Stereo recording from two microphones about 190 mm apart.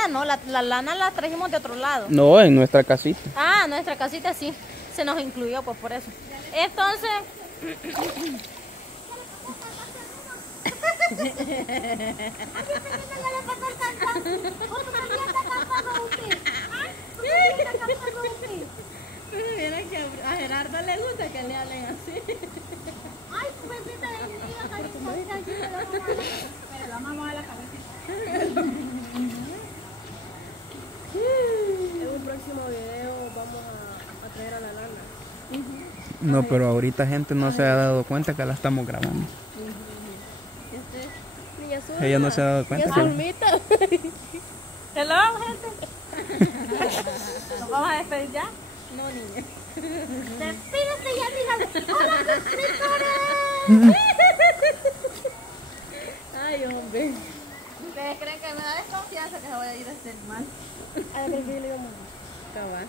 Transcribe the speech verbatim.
No, la, la lana la trajimos de otro lado. No, en nuestra casita. Ah, nuestra casita sí. Se nos incluyó, pues por eso. Entonces... Mira que a Gerardo le gusta que le hablen así. Ay, pobrecita de mi hija, pero la mamá de la cabeza. En un próximo video vamos a, a traer a la lana. No, pero ahorita gente no se ha dado cuenta que la estamos grabando. Ella no se ha dado cuenta que... Hello, gente. ¿Nos vamos a despedir ya? No, niña. Despídete ya, mija. ¡Hola, suscriptores! Ay, hombre. ¿Ustedes creen que me da desconfianza que se voy a ir a hacer mal? A ver, que le digo mal. Cabal.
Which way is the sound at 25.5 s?
55° left (ahead or behind).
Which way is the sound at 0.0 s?
Centre (ahead or behind).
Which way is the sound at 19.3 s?
55° left (ahead or behind).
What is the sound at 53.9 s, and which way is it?
Bird, 55° left (ahead or behind).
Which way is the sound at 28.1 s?
55° left (ahead or behind).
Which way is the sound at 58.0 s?
20° right (ahead or behind).